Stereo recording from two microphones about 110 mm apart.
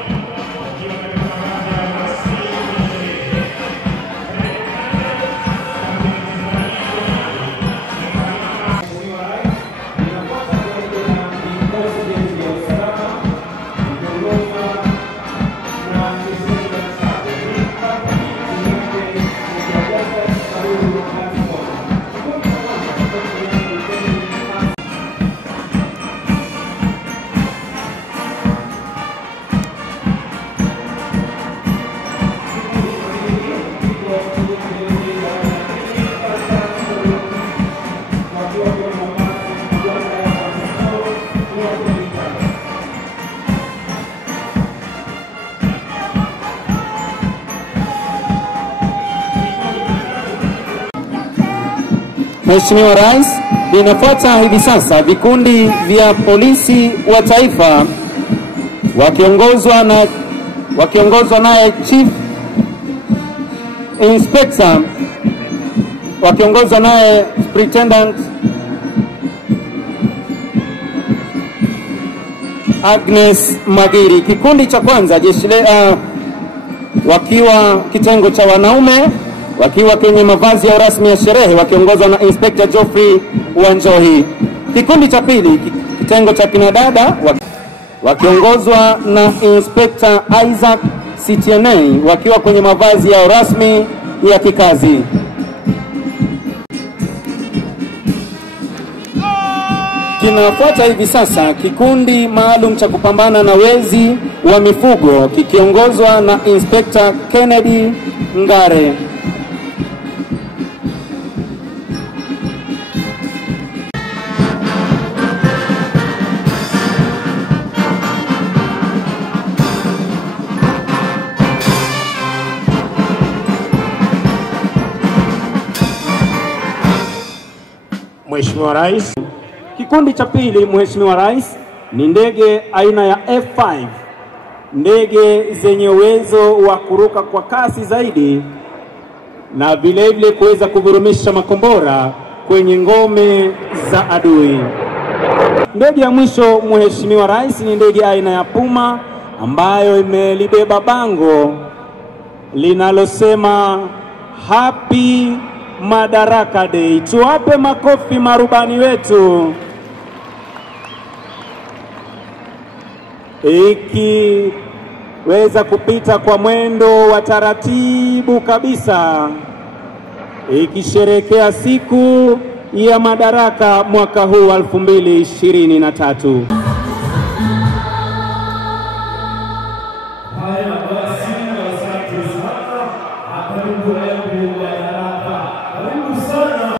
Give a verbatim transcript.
Mheshimiwa Rais, vinafuata hivi sasa vikundi vya polisi wa taifa wakiongozwa na wakiongozwa naye Chief Inspector wakiongozwa naye Superintendent Agnes Magiri. Kikundi cha kwanza jeshi uh, wakiwa kitengo cha wanaume wakiwa kwenye mavazi ya rasmi ya sherehe wakiongozwa na Inspector Geoffrey Wanjohi. Kikundi cha pili kitengo cha kinadada wakiongozwa na Inspector Isaac Sitienei wakiwa kwenye mavazi ya rasmi ya kikazi. Kinafuata hivi sasa kikundi maalum cha kupambana na wezi wa mifugo kikiongozwa na Inspector Kennedy Ngare. Mheshimiwa Rais. Kikundi cha pili Mheshimiwa Rais ni ndege aina ya F five, ndege zenye uwezo wa kuruka kwa kasi zaidi na vile vile kuweza kuvurumisha makombora kwenye ngome za adui. Ndege ya mwisho Mheshimiwa Rais ni ndege aina ya Puma ambayo imelibeba bango linalosema Happy Madaraka Day. Tuwape makofi marubani wetu. Ikiweza kupita kwa mwendo wa taratibu kabisa, ikisherehekea siku ya Madaraka mwaka huu elfu mbili ishirini na tatu.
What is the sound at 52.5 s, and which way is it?
Speech, 55° left (ahead or behind).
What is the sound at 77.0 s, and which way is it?
A man's voice, 65° left (ahead or behind).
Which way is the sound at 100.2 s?
55° left (ahead or behind).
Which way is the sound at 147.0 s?
Centre (ahead or behind).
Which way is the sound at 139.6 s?
50° right (ahead or behind).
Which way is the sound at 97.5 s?
20° right (ahead or behind).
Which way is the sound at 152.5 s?
5° right (ahead or behind).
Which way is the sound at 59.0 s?
65° left (ahead or behind).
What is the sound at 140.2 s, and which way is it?
A man's voice, 50° right (ahead or behind).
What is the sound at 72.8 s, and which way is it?
A man's voice, 60° left (ahead or behind).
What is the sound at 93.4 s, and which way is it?
Music, 50° left (ahead or behind).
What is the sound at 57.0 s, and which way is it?
Speech, 60° left (ahead or behind).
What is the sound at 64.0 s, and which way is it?
Speech, 55° left (ahead or behind).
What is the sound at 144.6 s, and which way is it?
A man's voice, 10° left (ahead or behind).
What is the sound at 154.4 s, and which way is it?
Speech, 5° right (ahead or behind).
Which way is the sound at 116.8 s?
5° left (ahead or behind).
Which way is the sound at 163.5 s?
25° right (ahead or behind).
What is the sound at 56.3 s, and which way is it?
Music, 55° left (ahead or behind).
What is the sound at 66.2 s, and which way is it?
Speech, 65° left (ahead or behind).